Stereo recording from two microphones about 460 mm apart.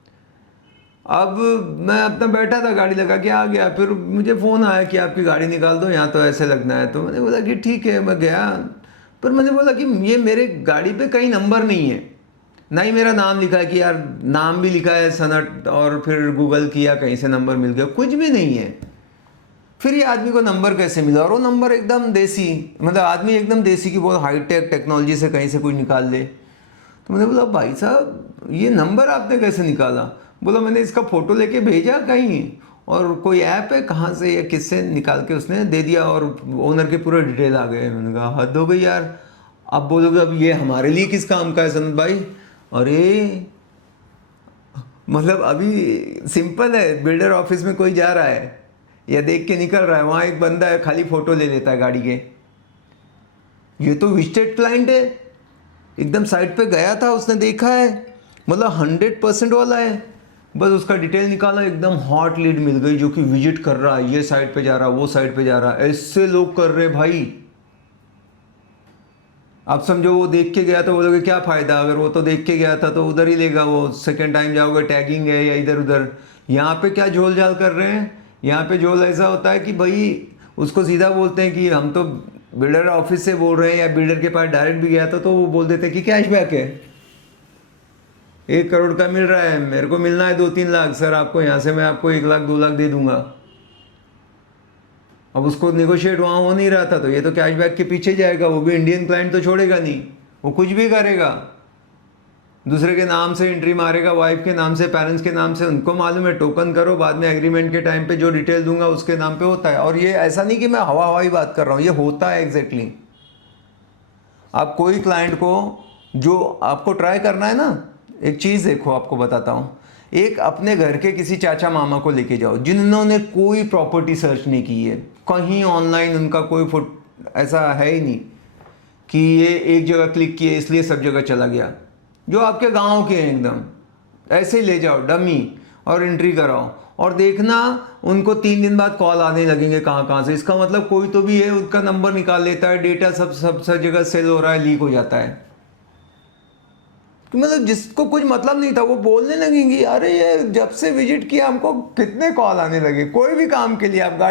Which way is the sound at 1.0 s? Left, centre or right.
Left.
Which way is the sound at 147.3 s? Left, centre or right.
Left.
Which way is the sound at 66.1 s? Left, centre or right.
Left.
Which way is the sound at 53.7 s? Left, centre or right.
Left.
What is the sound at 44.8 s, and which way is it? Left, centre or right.
A man's voice, left.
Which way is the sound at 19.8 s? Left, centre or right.
Left.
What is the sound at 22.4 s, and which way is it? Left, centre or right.
A man's voice, left.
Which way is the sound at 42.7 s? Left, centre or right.
Left.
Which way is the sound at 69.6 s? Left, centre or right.
Left.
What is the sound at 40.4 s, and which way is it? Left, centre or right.
Speech, left.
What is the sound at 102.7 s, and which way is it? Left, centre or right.
A man's voice, left.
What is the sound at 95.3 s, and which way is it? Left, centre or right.
A man's voice, left.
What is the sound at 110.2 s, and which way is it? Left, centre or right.
A man's voice, left.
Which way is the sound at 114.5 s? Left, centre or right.
Left.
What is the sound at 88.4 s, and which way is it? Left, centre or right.
A man's voice, left.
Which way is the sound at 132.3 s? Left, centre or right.
Left.